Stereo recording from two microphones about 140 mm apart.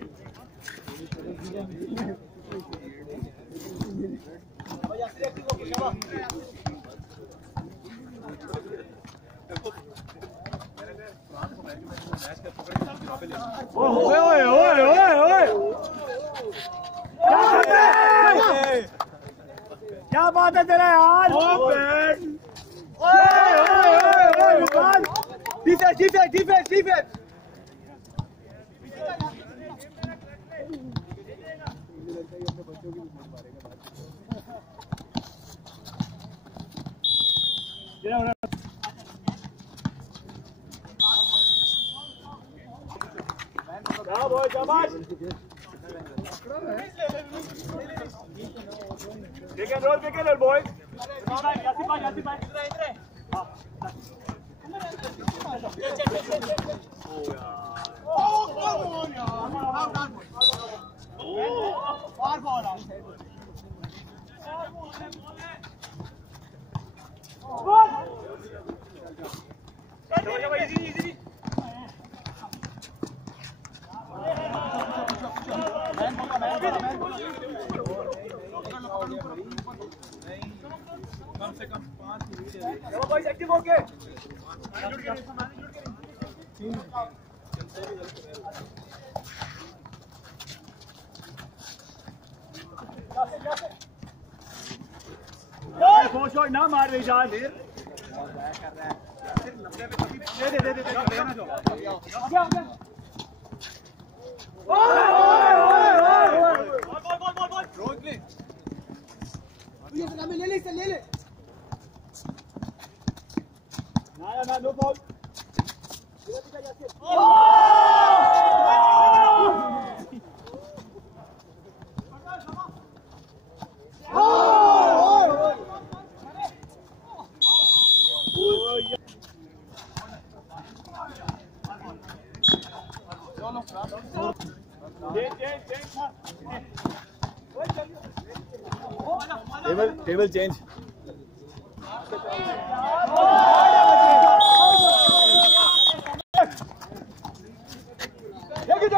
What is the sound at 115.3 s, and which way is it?
Shuffling cards, 30° right (ahead or behind).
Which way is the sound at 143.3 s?
40° left (ahead or behind).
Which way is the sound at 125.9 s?
35° right (ahead or behind).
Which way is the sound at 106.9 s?
55° right (ahead or behind).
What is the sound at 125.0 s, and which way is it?
Crowd, 35° right (ahead or behind).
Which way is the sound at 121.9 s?
40° right (ahead or behind).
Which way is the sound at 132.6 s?
5° right (ahead or behind).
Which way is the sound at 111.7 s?
20° right (ahead or behind).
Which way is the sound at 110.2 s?
35° right (ahead or behind).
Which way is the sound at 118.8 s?
40° left (ahead or behind).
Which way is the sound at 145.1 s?
55° left (ahead or behind).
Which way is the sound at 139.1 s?
30° right (ahead or behind).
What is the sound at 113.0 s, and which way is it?
Clip-clop, 15° right (ahead or behind).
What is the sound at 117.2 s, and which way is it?
Crowd, 40° left (ahead or behind).